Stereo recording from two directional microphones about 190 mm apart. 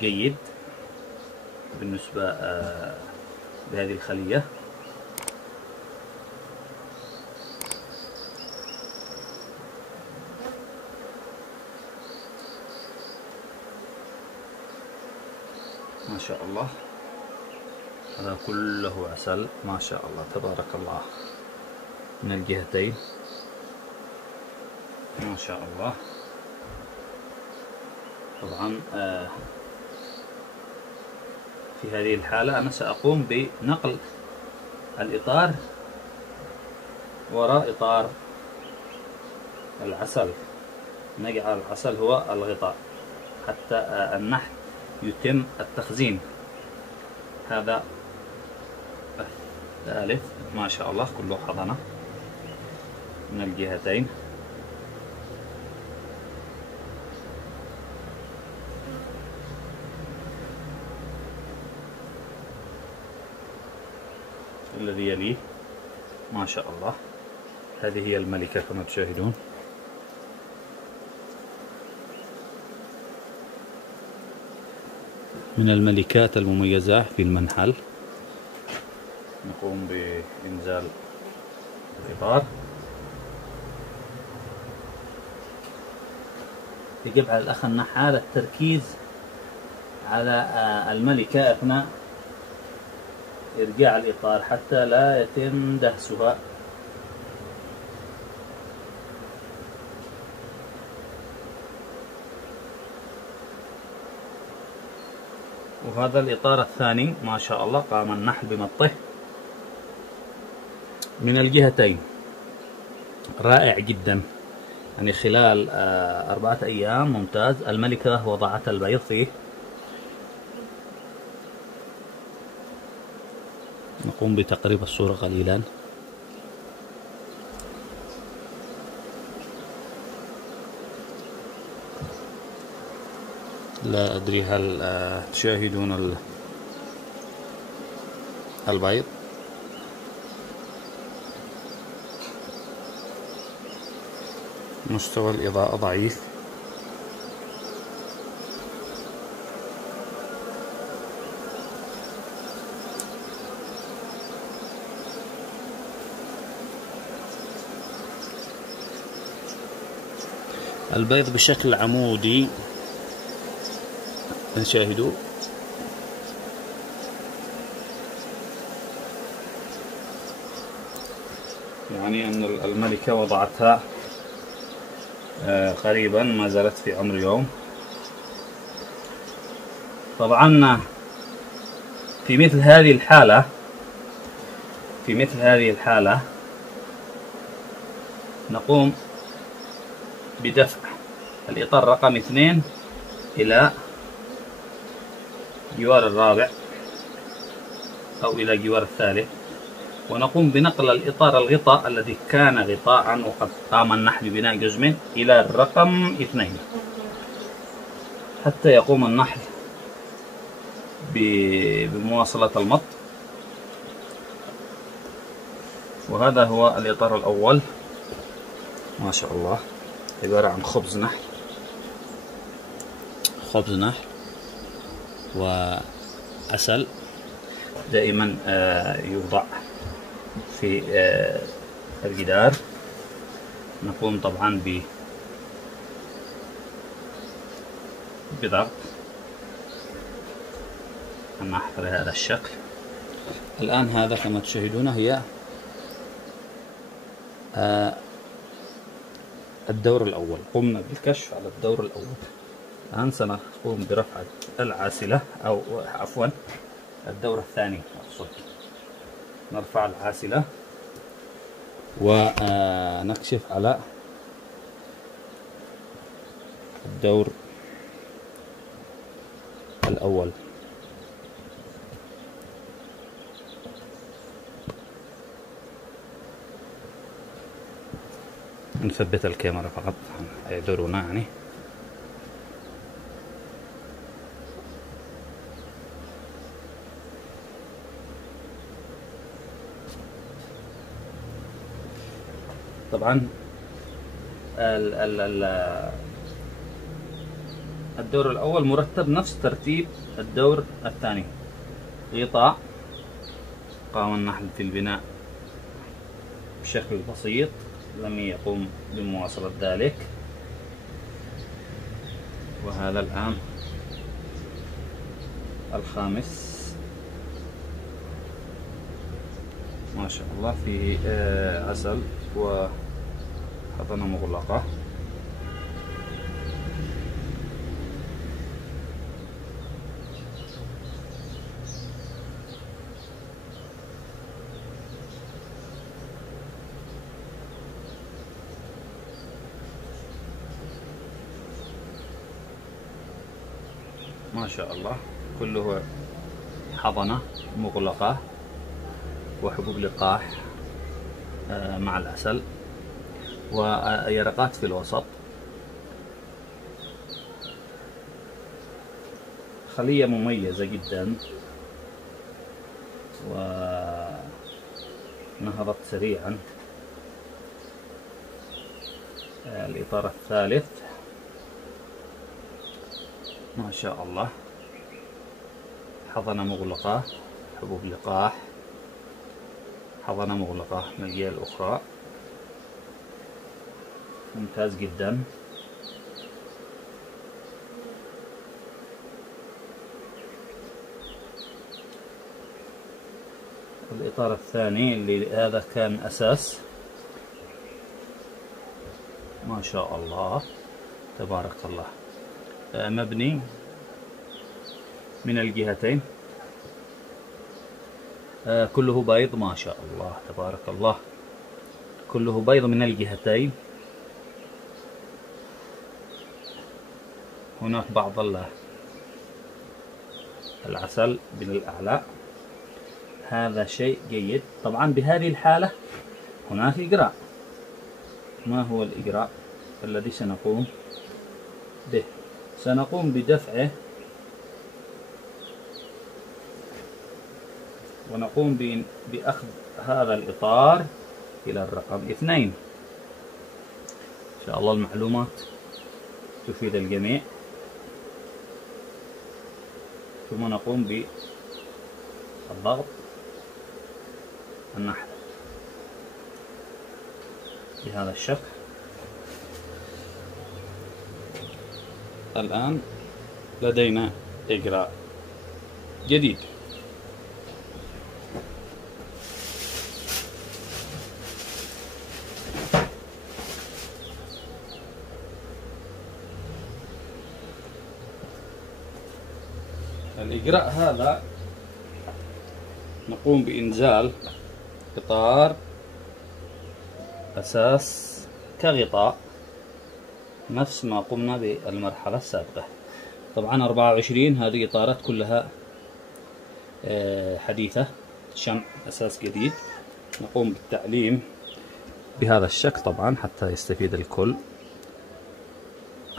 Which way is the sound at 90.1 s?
20° left (ahead or behind).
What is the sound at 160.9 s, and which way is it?
Bee, 30° left (ahead or behind).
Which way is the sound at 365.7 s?
15° left (ahead or behind).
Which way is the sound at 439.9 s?
10° left (ahead or behind).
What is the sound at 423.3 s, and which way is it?
Speech, 5° left (ahead or behind).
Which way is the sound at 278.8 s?
15° left (ahead or behind).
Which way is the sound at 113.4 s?
25° left (ahead or behind).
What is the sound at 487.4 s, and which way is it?
Speech, 15° left (ahead or behind).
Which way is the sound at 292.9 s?
20° left (ahead or behind).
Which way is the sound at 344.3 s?
10° left (ahead or behind).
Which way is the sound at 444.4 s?
10° left (ahead or behind).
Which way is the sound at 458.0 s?
10° left (ahead or behind).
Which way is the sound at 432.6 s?
15° left (ahead or behind).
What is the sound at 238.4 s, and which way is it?
Speech, 5° left (ahead or behind).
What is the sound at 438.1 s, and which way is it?
Speech, 10° left (ahead or behind).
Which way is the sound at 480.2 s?
30° left (ahead or behind).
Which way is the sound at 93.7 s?
20° left (ahead or behind).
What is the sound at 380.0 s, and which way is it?
Speech, 15° left (ahead or behind).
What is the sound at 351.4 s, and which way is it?
Speech, 10° left (ahead or behind).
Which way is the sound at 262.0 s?
30° left (ahead or behind).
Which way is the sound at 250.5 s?
35° left (ahead or behind).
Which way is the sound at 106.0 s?
10° left (ahead or behind).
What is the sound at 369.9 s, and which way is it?
Speech, 10° left (ahead or behind).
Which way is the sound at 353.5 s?
10° left (ahead or behind).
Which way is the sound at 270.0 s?
15° left (ahead or behind).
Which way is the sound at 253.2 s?
10° left (ahead or behind).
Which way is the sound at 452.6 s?
10° left (ahead or behind).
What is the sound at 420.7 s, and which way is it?
Speech, 10° left (ahead or behind).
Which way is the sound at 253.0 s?
15° left (ahead or behind).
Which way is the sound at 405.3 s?
10° left (ahead or behind).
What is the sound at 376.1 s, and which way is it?
Speech, 10° left (ahead or behind).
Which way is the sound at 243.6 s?
30° left (ahead or behind).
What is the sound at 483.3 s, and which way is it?
Speech, 35° left (ahead or behind).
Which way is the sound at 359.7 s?
15° left (ahead or behind).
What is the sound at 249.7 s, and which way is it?
Speech, 20° left (ahead or behind).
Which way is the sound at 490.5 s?
10° left (ahead or behind).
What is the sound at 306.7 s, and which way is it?
Speech, 10° left (ahead or behind).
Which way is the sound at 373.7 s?
10° left (ahead or behind).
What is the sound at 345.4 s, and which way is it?
Speech, 10° left (ahead or behind).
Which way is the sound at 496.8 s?
30° left (ahead or behind).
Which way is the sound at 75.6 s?
30° left (ahead or behind).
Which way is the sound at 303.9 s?
10° left (ahead or behind).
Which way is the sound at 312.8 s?
10° left (ahead or behind).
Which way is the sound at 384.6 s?
10° left (ahead or behind).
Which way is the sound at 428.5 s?
15° left (ahead or behind).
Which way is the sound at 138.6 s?
20° left (ahead or behind).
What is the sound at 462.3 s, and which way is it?
A man's voice, 35° left (ahead or behind).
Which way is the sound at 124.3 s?
30° left (ahead or behind).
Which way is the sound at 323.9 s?
15° left (ahead or behind).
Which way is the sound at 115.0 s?
25° left (ahead or behind).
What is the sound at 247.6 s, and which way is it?
Insect, 15° left (ahead or behind).